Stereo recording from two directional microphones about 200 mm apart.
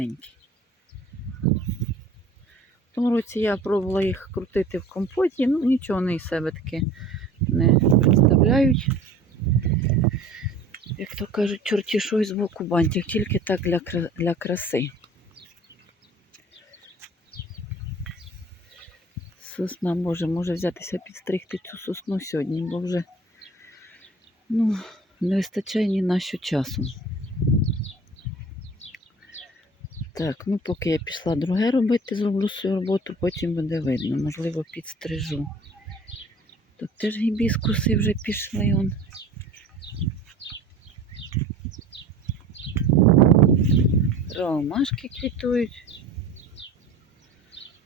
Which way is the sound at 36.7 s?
10° left (ahead or behind).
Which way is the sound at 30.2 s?
15° left (ahead or behind).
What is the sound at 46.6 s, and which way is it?
Bird, 60° left (ahead or behind).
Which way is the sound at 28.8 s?
90° left.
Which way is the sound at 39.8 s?
55° left (ahead or behind).